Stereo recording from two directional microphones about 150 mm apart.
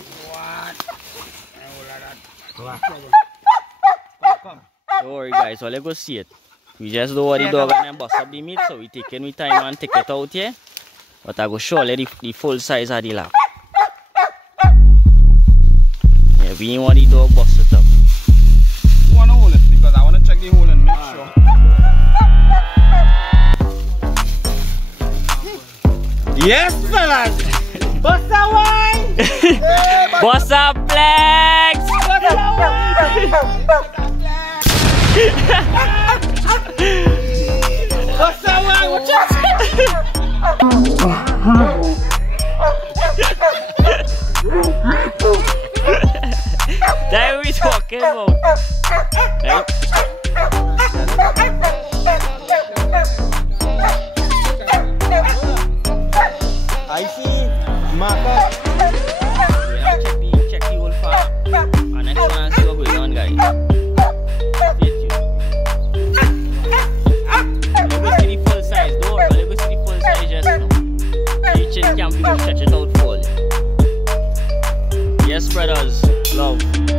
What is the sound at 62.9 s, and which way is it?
Music, centre (ahead or behind).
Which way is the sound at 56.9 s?
20° left (ahead or behind).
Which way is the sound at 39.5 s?
5° left (ahead or behind).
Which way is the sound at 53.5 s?
Centre (ahead or behind).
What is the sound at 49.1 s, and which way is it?
Music, 50° left (ahead or behind).